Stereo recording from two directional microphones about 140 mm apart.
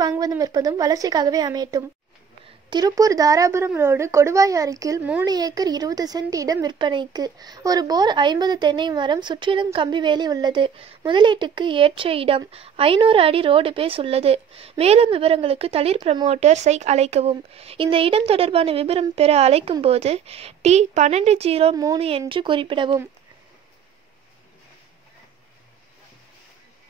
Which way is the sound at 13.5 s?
40° right (ahead or behind).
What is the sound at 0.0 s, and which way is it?
A woman's voice, 25° right (ahead or behind).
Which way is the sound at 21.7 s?
25° right (ahead or behind).